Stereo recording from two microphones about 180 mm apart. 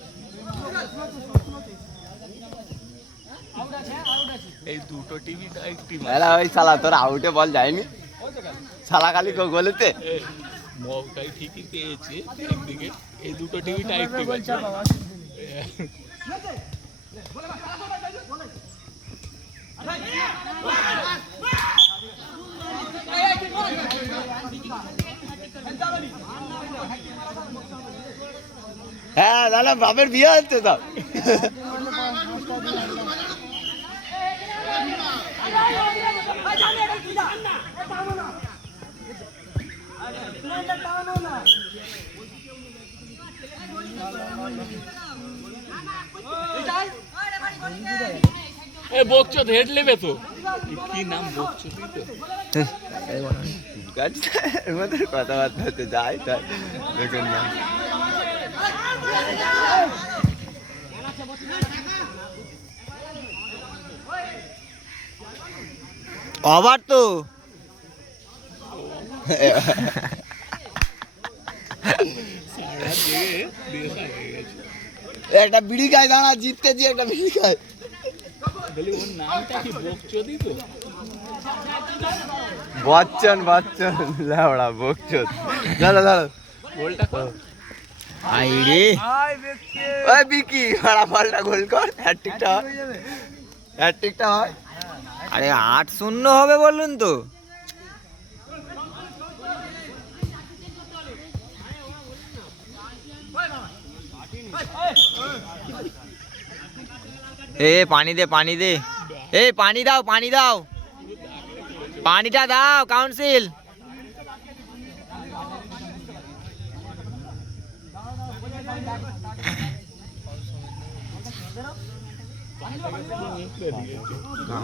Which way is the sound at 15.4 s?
45° left (ahead or behind).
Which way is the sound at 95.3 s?
15° right (ahead or behind).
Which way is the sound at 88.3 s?
45° right (ahead or behind).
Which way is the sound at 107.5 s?
10° left (ahead or behind).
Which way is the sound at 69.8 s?
10° left (ahead or behind).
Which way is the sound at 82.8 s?
15° left (ahead or behind).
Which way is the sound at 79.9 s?
70° left (ahead or behind).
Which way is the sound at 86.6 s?
25° left (ahead or behind).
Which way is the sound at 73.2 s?
55° left (ahead or behind).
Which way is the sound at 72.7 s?
Centre (ahead or behind).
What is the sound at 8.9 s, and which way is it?
Speech, 20° left (ahead or behind).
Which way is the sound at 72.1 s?
55° left (ahead or behind).